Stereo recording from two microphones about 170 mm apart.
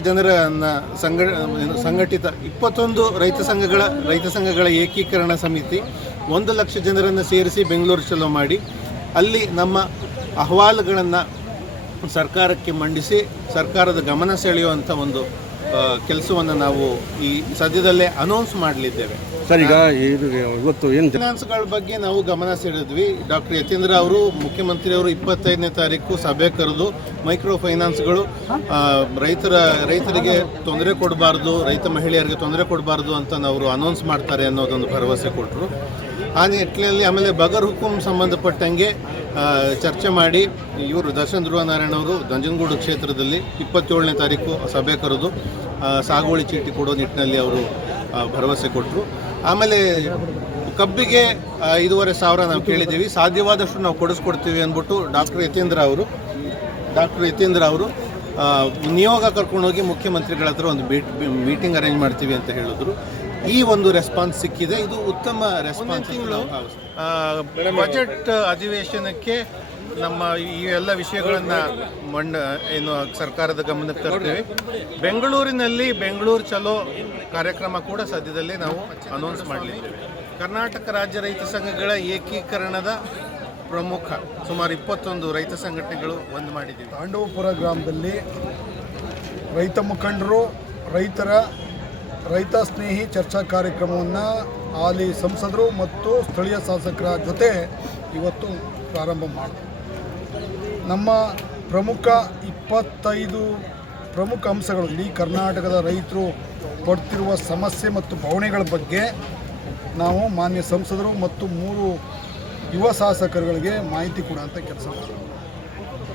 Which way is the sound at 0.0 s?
25° right (ahead or behind).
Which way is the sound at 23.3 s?
25° right (ahead or behind).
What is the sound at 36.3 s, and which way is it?
A man's voice, 25° right (ahead or behind).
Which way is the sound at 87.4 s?
5° right (ahead or behind).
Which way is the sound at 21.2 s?
25° right (ahead or behind).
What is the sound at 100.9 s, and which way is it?
A man's voice, centre (ahead or behind).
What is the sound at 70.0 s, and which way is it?
Speech, 5° right (ahead or behind).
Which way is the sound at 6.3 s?
25° right (ahead or behind).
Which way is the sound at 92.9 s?
Centre (ahead or behind).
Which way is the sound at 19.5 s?
75° right (ahead or behind).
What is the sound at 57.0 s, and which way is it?
A man's voice, 25° right (ahead or behind).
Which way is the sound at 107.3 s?
Centre (ahead or behind).